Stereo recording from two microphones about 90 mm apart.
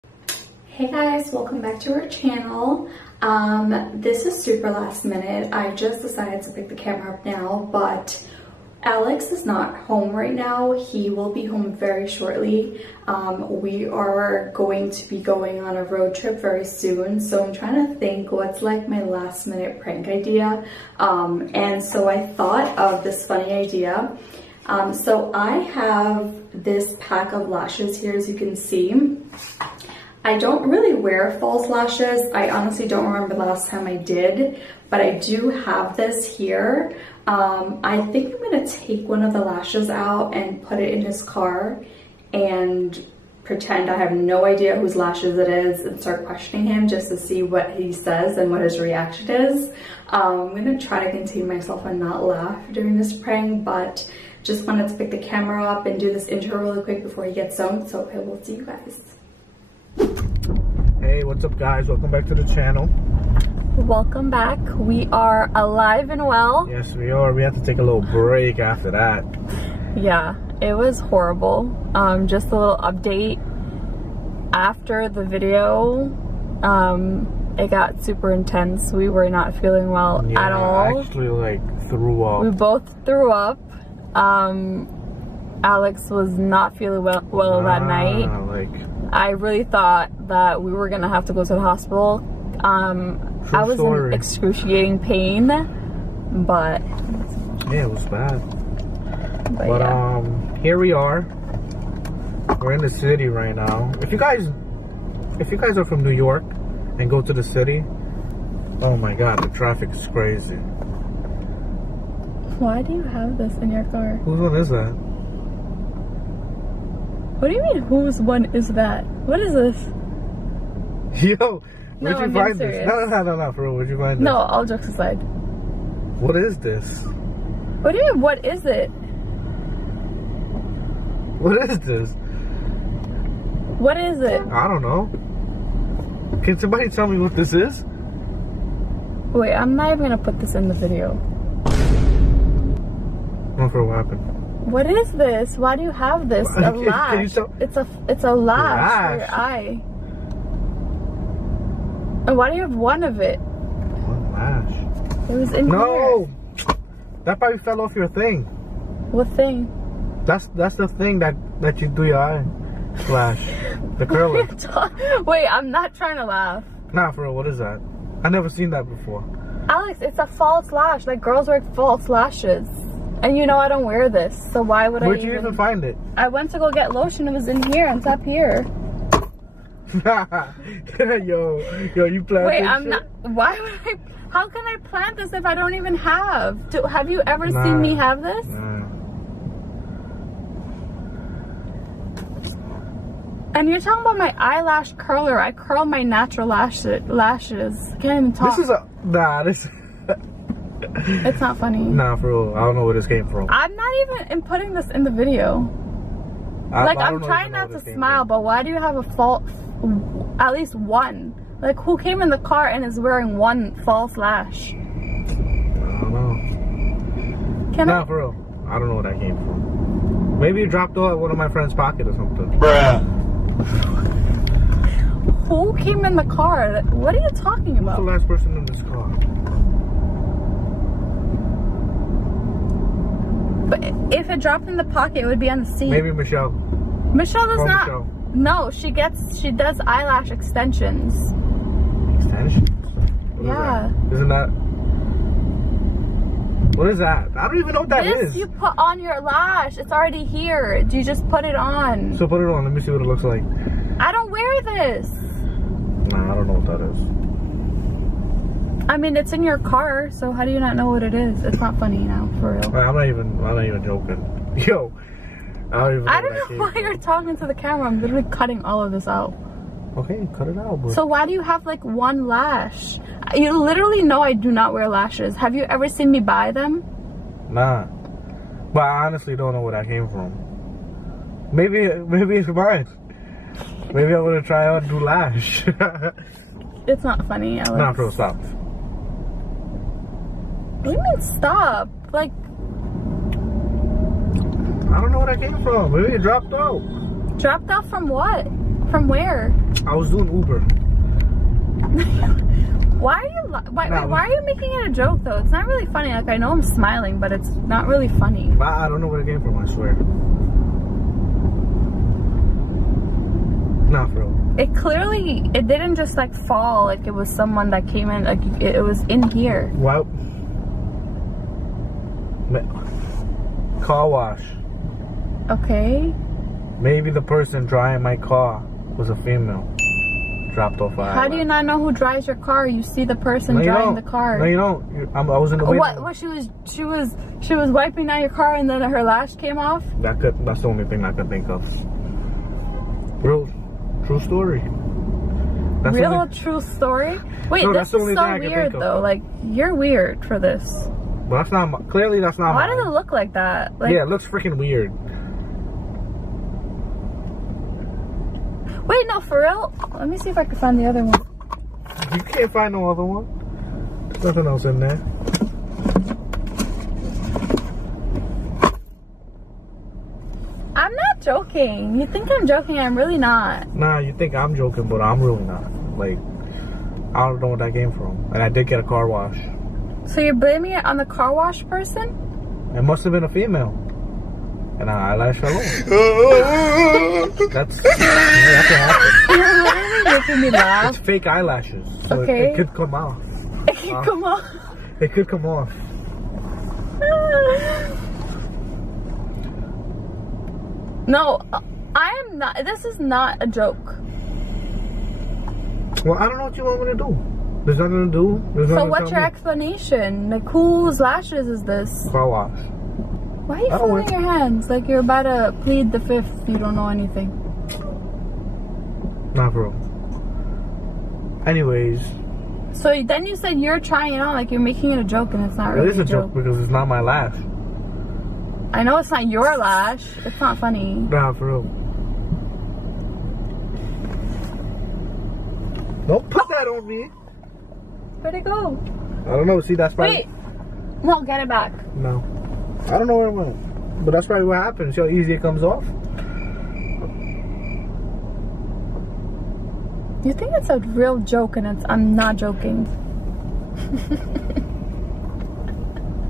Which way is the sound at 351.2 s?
20° left (ahead or behind).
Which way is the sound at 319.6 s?
20° left (ahead or behind).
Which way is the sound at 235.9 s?
25° left (ahead or behind).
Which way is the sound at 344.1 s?
20° left (ahead or behind).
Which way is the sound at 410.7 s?
20° right (ahead or behind).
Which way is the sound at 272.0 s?
20° left (ahead or behind).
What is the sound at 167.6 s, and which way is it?
A man's voice, 20° left (ahead or behind).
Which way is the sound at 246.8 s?
20° left (ahead or behind).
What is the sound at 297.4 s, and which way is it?
A woman's voice, 25° right (ahead or behind).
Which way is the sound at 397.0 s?
20° right (ahead or behind).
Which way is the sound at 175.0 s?
20° left (ahead or behind).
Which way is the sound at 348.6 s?
20° right (ahead or behind).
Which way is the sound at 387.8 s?
Centre (ahead or behind).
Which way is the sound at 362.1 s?
25° left (ahead or behind).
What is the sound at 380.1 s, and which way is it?
A woman's voice, 20° right (ahead or behind).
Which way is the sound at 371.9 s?
25° left (ahead or behind).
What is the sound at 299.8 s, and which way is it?
Speech, 25° left (ahead or behind).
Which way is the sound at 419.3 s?
20° left (ahead or behind).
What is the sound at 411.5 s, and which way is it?
Speech, 25° left (ahead or behind).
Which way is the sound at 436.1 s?
25° left (ahead or behind).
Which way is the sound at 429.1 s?
25° right (ahead or behind).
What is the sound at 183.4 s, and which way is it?
A woman's voice, 20° right (ahead or behind).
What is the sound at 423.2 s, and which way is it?
Speech, 25° left (ahead or behind).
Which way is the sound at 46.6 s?
20° left (ahead or behind).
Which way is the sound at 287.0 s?
20° right (ahead or behind).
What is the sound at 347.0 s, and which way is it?
Speech, 20° left (ahead or behind).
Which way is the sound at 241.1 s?
30° left (ahead or behind).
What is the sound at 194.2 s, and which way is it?
A woman's voice, 20° right (ahead or behind).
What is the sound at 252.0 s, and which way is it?
Speech, 25° left (ahead or behind).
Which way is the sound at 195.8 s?
20° left (ahead or behind).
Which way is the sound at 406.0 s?
20° left (ahead or behind).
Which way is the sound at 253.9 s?
25° right (ahead or behind).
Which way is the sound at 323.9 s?
25° left (ahead or behind).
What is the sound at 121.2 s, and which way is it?
A man's voice, 20° left (ahead or behind).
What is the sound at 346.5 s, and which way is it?
Speech, 25° right (ahead or behind).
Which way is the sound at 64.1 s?
25° right (ahead or behind).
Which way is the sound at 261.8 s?
20° left (ahead or behind).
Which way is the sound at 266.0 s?
20° right (ahead or behind).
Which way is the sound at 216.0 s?
25° left (ahead or behind).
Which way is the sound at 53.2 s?
15° left (ahead or behind).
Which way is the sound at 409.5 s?
30° right (ahead or behind).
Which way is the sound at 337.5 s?
20° left (ahead or behind).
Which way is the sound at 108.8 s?
30° left (ahead or behind).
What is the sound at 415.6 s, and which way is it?
Speech, 20° left (ahead or behind).